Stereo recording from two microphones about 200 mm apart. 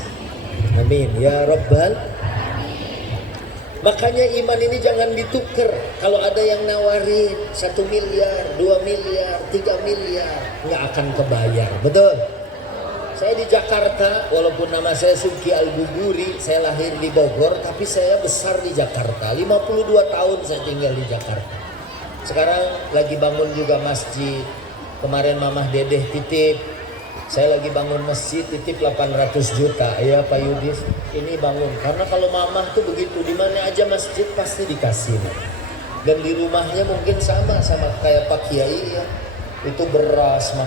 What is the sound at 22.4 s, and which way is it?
A man's voice, 40° left (ahead or behind).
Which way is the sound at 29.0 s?
40° left (ahead or behind).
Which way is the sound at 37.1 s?
35° left (ahead or behind).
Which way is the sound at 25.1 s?
40° left (ahead or behind).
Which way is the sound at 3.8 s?
35° left (ahead or behind).